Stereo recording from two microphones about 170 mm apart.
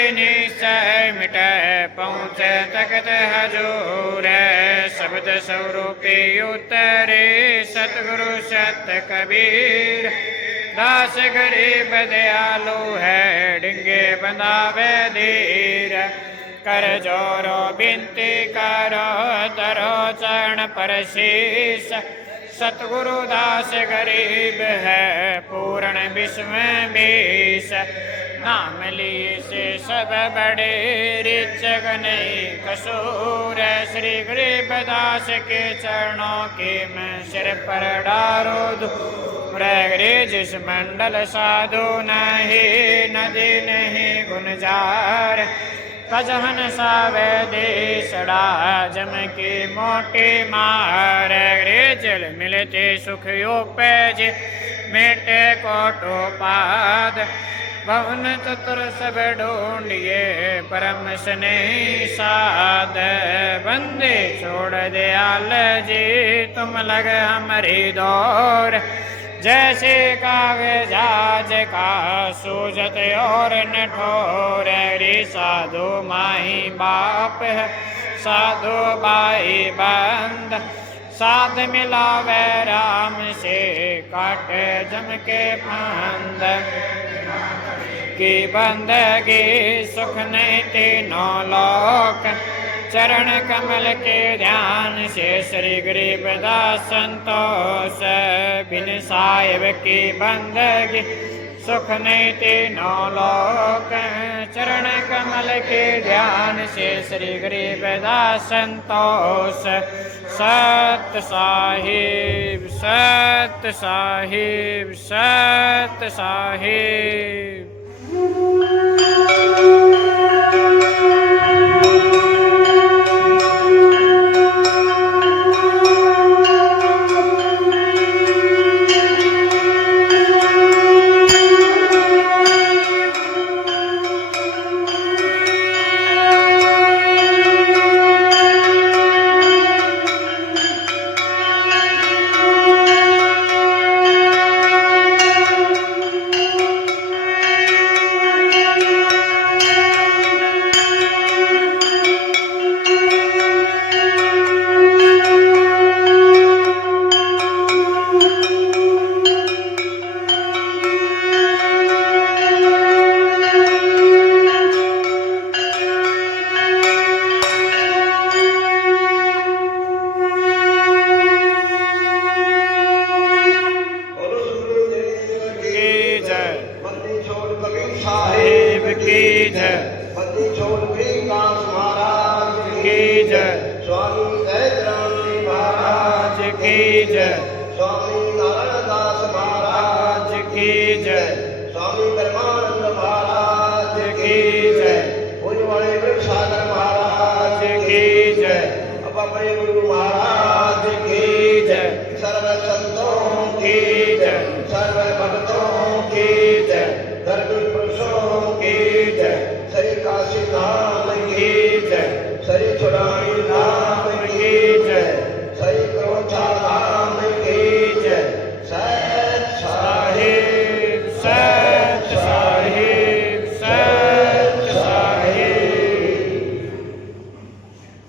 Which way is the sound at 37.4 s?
5° right (ahead or behind).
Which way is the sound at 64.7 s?
10° right (ahead or behind).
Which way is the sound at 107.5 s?
Centre (ahead or behind).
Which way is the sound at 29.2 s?
5° right (ahead or behind).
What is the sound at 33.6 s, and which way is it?
Mantra, centre (ahead or behind).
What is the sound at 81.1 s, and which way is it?
Mantra, 5° left (ahead or behind).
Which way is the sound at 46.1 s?
10° right (ahead or behind).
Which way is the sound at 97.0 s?
5° left (ahead or behind).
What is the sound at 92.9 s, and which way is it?
Music, 10° left (ahead or behind).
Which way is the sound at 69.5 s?
10° right (ahead or behind).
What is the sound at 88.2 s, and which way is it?
Mantra, 10° left (ahead or behind).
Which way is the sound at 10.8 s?
5° right (ahead or behind).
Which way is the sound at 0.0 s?
5° right (ahead or behind).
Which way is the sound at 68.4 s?
15° right (ahead or behind).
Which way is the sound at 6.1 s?
5° right (ahead or behind).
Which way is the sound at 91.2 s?
10° left (ahead or behind).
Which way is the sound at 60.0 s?
Centre (ahead or behind).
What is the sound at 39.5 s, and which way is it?
A man's voice, 5° right (ahead or behind).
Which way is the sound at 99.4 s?
35° right (ahead or behind).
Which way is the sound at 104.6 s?
5° left (ahead or behind).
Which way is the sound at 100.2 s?
10° left (ahead or behind).